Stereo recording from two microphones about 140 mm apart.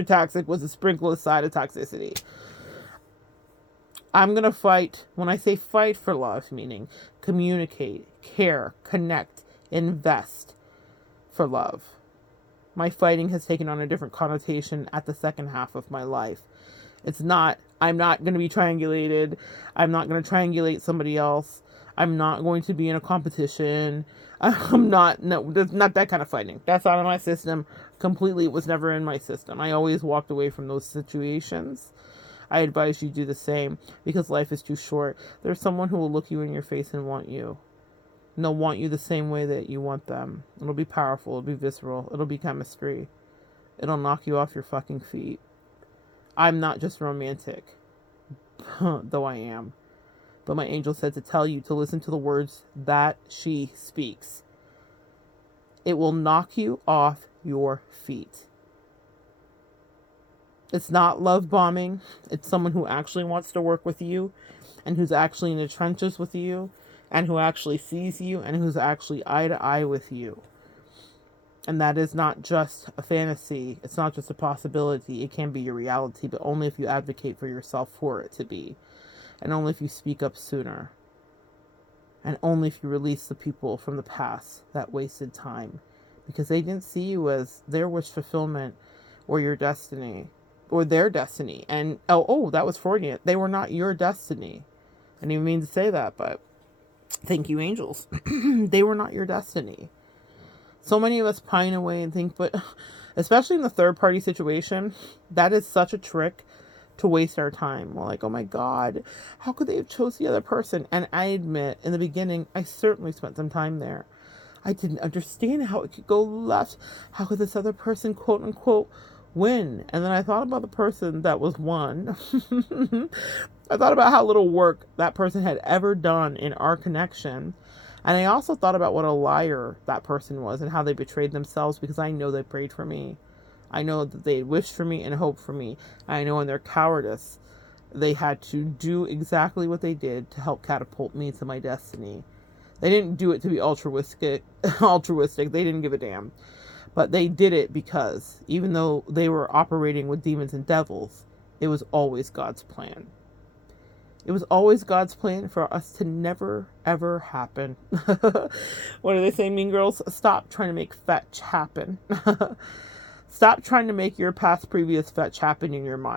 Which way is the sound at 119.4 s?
30° right (ahead or behind).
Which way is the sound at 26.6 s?
45° right (ahead or behind).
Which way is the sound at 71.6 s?
30° right (ahead or behind).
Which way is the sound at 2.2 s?
30° right (ahead or behind).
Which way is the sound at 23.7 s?
35° right (ahead or behind).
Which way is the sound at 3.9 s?
35° right (ahead or behind).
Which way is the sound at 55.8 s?
30° right (ahead or behind).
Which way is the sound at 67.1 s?
50° right (ahead or behind).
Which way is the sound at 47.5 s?
30° right (ahead or behind).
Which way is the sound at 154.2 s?
30° right (ahead or behind).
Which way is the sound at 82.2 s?
30° right (ahead or behind).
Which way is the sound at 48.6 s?
35° right (ahead or behind).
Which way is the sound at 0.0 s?
35° right (ahead or behind).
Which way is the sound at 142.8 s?
25° right (ahead or behind).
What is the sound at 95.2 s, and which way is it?
Speech, 35° right (ahead or behind).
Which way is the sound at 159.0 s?
55° right (ahead or behind).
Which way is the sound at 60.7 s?
30° right (ahead or behind).